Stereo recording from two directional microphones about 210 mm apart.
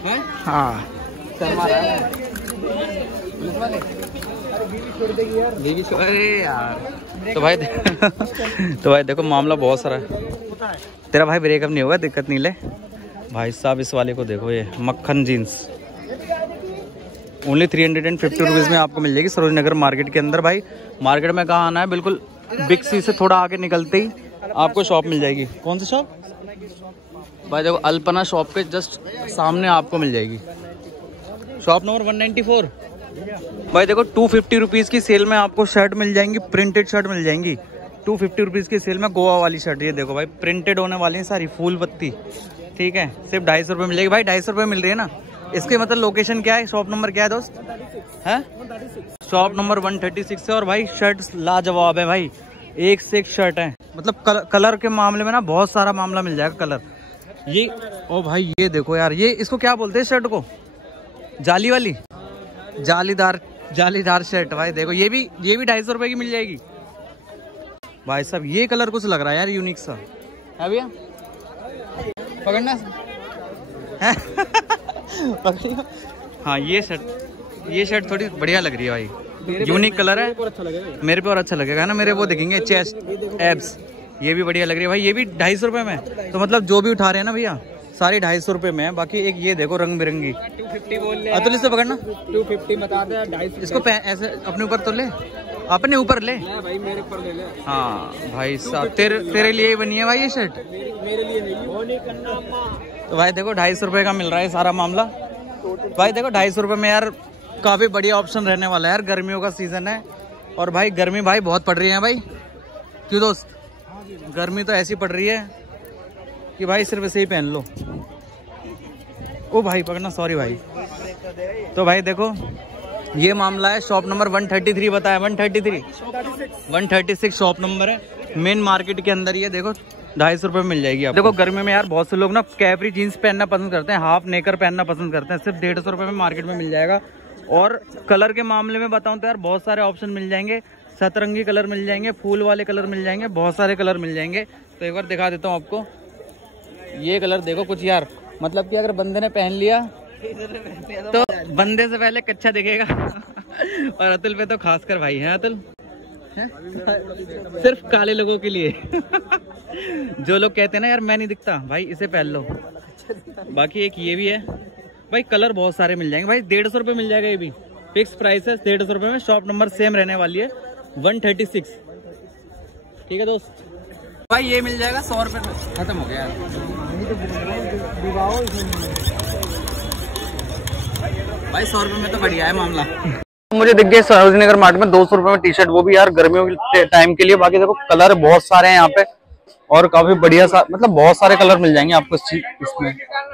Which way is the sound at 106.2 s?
Centre (ahead or behind).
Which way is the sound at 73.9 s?
15° right (ahead or behind).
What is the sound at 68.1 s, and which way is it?
A man's voice, 10° right (ahead or behind).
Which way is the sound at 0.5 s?
5° right (ahead or behind).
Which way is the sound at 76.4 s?
5° right (ahead or behind).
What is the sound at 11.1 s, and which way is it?
A man's voice, 10° right (ahead or behind).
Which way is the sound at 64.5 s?
15° right (ahead or behind).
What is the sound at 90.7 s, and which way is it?
Speech, 50° right (ahead or behind).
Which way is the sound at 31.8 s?
40° right (ahead or behind).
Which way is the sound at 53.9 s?
20° right (ahead or behind).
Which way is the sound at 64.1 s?
15° right (ahead or behind).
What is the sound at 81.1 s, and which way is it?
A man's voice, 10° right (ahead or behind).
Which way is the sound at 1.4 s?
35° left (ahead or behind).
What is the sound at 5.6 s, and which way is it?
Speech, 30° left (ahead or behind).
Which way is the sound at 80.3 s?
30° right (ahead or behind).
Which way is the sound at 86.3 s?
15° right (ahead or behind).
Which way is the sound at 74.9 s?
25° right (ahead or behind).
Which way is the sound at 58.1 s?
25° right (ahead or behind).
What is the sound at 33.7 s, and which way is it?
Speech, 5° right (ahead or behind).